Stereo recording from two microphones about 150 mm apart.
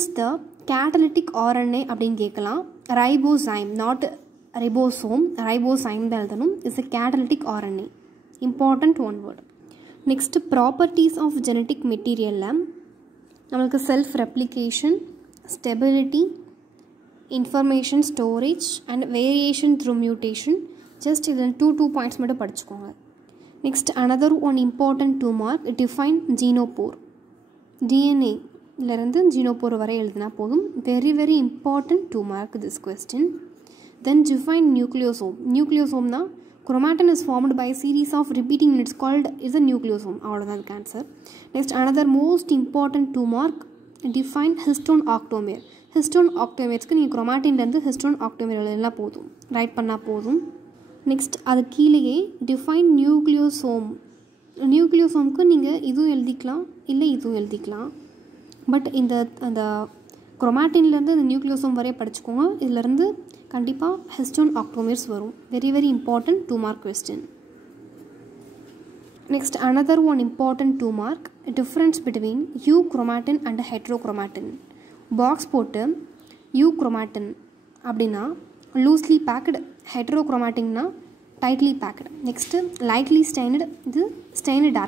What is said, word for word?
the catalytic R N A அப்படினு கேட்கலாம். ribozyme, not ribosome, ribozyme தான் எழுதணும். is a catalytic R N A. important one word. next properties of genetic material நமக்கு self replication, stability, information storage and variation through mutation. just இதன் two two points மட்டும் படிச்சுக்கோங்க. next another one important two mark, define genopore. D N A ல இருந்து genopore வரை எழுதினா போதும். very very important two mark this question. then define nucleosome. nucleosome na chromatin is formed by a series of repeating units called is a nucleosome. avladhaan answer. next another most important two mark, define histone octamer. histone octamers ku neenga chromatin la irundhu histone octamer elena podum write panna podum. next adu keelaye define nucleosome. nucleosome ku neenga idu eldikalam illa idu eldikalam, but இந்த அந்த chromatin ல இருந்து இந்த nucleosome வரை படிச்சுக்கோங்க. இதல இருந்து கண்டிப்பா histone octamers வரும். very very important two mark question. next another one important two mark, difference between euchromatin and heterochromatin. box போட்டு euchromatin அப்படினா loosely packed, heterochromatin na tightly packed. next lightly stained, இது stained dark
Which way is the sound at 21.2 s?
25° right (ahead or behind).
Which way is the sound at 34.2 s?
20° right (ahead or behind).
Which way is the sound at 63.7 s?
20° right (ahead or behind).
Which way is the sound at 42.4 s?
20° right (ahead or behind).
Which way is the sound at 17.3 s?
25° right (ahead or behind).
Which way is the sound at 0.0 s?
20° right (ahead or behind).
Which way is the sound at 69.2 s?
25° right (ahead or behind).